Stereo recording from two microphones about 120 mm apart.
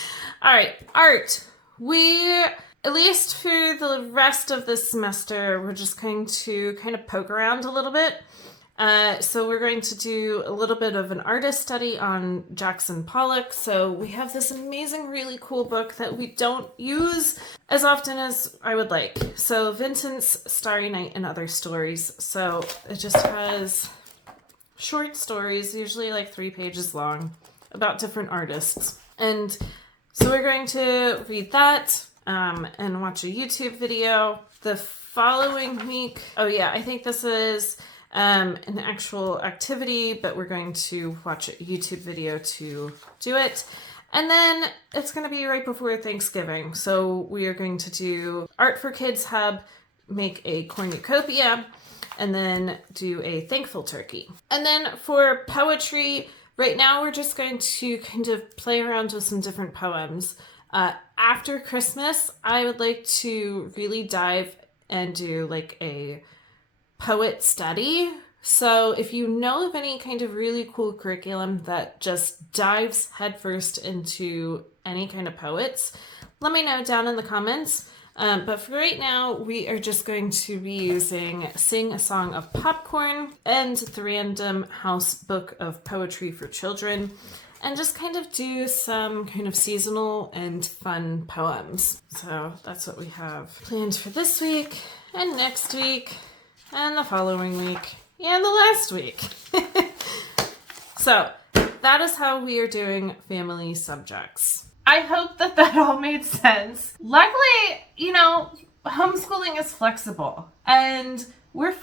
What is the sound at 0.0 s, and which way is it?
Speech, 35° left (ahead or behind).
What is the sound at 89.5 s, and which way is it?
Speech, 45° left (ahead or behind).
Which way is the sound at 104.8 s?
5° right (ahead or behind).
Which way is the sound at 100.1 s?
35° left (ahead or behind).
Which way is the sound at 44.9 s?
30° left (ahead or behind).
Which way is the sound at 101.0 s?
35° left (ahead or behind).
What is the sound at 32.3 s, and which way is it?
Speech, 30° left (ahead or behind).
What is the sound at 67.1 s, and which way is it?
A woman's voice, 35° left (ahead or behind).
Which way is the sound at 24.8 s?
40° left (ahead or behind).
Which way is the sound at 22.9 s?
35° left (ahead or behind).